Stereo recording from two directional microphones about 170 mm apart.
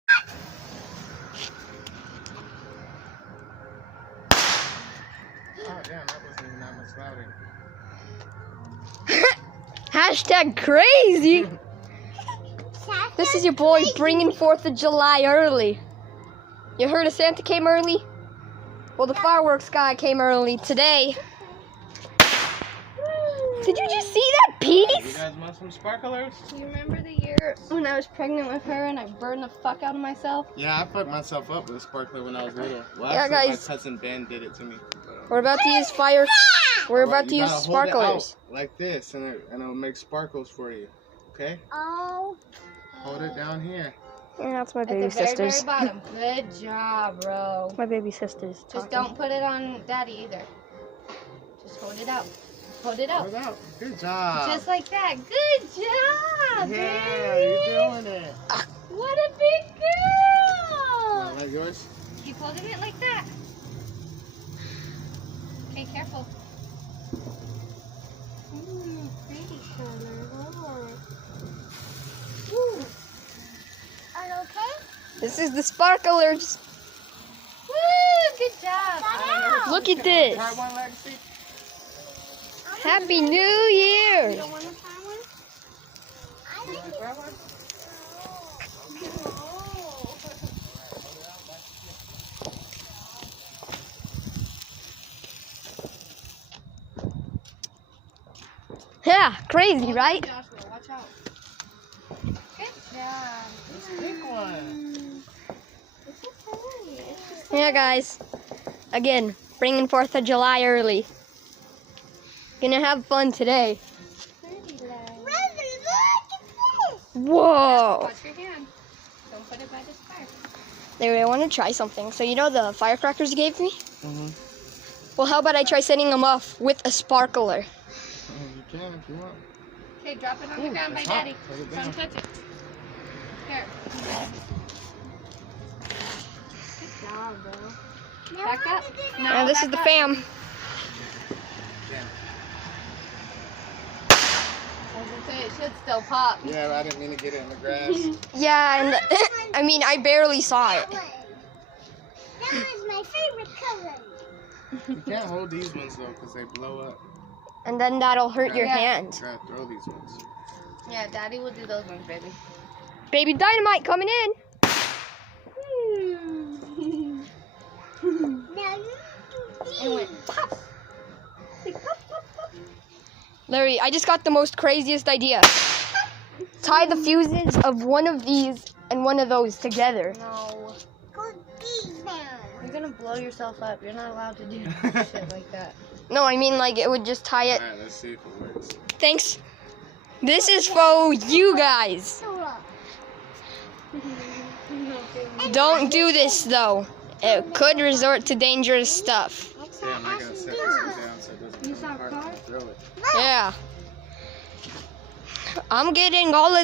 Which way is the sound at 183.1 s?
Centre (ahead or behind).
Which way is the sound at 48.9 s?
40° right (ahead or behind).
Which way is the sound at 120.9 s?
20° right (ahead or behind).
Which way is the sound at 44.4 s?
5° left (ahead or behind).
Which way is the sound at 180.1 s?
35° right (ahead or behind).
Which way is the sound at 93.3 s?
30° left (ahead or behind).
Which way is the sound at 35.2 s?
15° right (ahead or behind).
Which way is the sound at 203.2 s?
15° right (ahead or behind).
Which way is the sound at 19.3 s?
20° right (ahead or behind).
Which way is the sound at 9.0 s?
15° right (ahead or behind).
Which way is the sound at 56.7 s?
15° right (ahead or behind).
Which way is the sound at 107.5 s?
15° right (ahead or behind).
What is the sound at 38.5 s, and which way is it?
Speech, 35° left (ahead or behind).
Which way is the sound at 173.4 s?
15° right (ahead or behind).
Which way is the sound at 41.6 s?
5° left (ahead or behind).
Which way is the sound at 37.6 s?
10° right (ahead or behind).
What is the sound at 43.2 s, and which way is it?
A man's voice, 30° left (ahead or behind).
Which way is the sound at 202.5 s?
60° left (ahead or behind).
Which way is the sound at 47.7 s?
Centre (ahead or behind).